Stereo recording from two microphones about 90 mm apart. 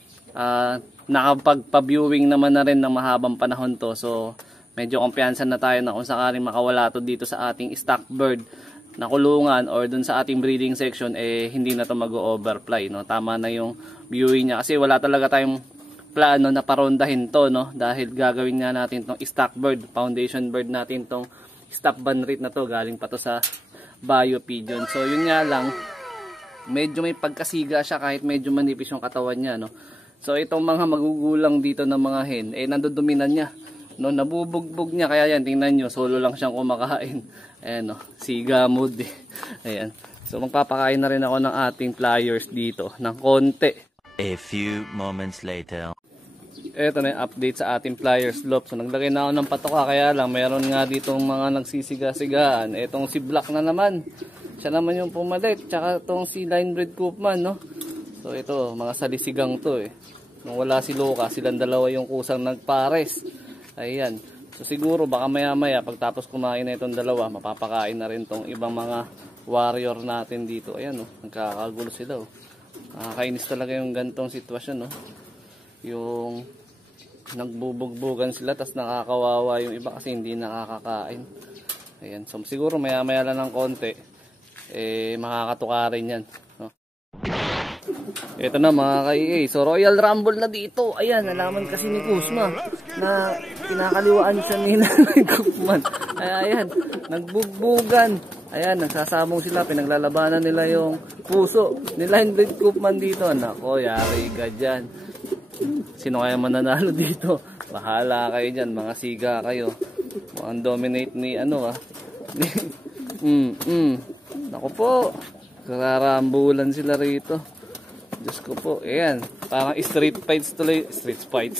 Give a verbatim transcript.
uh, nakapagpa-viewing naman na rin ng mahabang panahon to. So medyo kumpiyansa na tayo na kung sakaling makawala to dito sa ating stock bird na kulungan or dun sa ating breeding section, eh hindi na to mag-overfly, no? Tama na yung viewing niya kasi wala talaga tayong plano na parondahin to, no? Dahil gagawin nga natin tong stock bird, foundation bird natin tong stop banrit na to, galing pa to sa bio pigeon. So yun nga lang, medyo may pagkasiga siya kahit medyo manipis yung katawan niya, no? So itong mga magugulang dito ng mga hen, eh nandodominan niya, no? Nabubugbog niya, kaya yan, tingnan nyo, solo lang siyang kumakain. Ayan, no? Siga mood eh. Ayan. So magpapakain na rin ako ng ating flyers dito ng konti. A few moments later. Ito na yung update sa ating flyers loop. So naglagay na ako ng patoka, kaya lang meron nga ditong mga nagsisiga-sigaan. Itong si Black na naman, siya naman yung pumalit. Tsaka itong si Linebreed Koopman, no? So ito, mga salisigang to eh. Nung wala si Luka, silang dalawa yung kusang nagpares. Ayan. So siguro baka maya maya pagtapos kumain na itong dalawa, mapapakain na rin itong ibang mga warrior natin dito. Ayan, no? Nagkakagulo sila, oh. Nakakainis talaga yung gantong sitwasyon, no? Yung nagbubugbugan sila, tas nakakawawa yung iba kasi hindi nakakakain. Ayan, so siguro maya maya lang ng konti, eh makakatukarin yan, no? Ito na mga ka-E A, so Royal Rumble na dito. Ayan, nalaman kasi ni Kuzma na kinakaliwaan siya ni Nanay Koopman. Ayan, nagbugbugan. Ayan, nagsasamong sila, pinaglalabanan nila yung puso ni Linebreed Koopman dito. Nako, yari ka dyan. Sino kaya mananalo dito? Bahala kayo dyan, mga siga kayo. Mukhang dominate ni ano ah. mm, mm. Nako po, kararambulan sila rito. Diyos ko po, ayan, parang street fights tuloy, street fights,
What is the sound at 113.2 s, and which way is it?
Speech, 5° left (ahead or behind).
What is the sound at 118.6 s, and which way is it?
Speech, 10° left (ahead or behind).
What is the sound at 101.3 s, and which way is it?
Speech, 25° right (ahead or behind).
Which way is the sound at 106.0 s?
Centre (ahead or behind).